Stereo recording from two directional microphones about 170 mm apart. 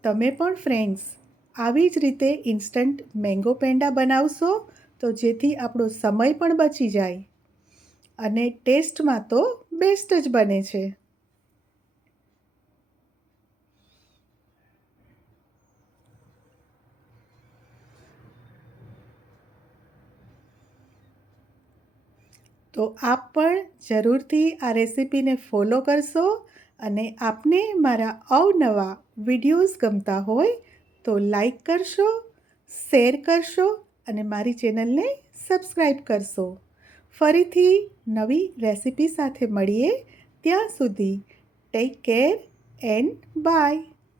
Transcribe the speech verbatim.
તમે પણ ફ્રેન્ડ્સ આવી જ રીતે ઇન્સ્ટન્ટ મેંગો પેંડા બનાવશો તો જેથી આપણો સમય પણ બચી જાય અને ટેસ્ટમાં તો બેસ્ટ જ બને છે. તો આપ પણ જરૂરથી આ રેસીપીને ફોલો કરશો અને આપને મારા અવનવા વિડીયોઝ ગમતા હોય તો લાઈક કરશો, શેર કરશો અને મારી ચેનલને સબસ્ક્રાઈબ કરશો. ફરીથી નવી રેસીપી સાથે મળીએ. ત્યાં સુધી ટેક કેર એન્ડ બાય.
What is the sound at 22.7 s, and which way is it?
A woman's voice, 10° right (ahead or behind).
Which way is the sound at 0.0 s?
5° right (ahead or behind).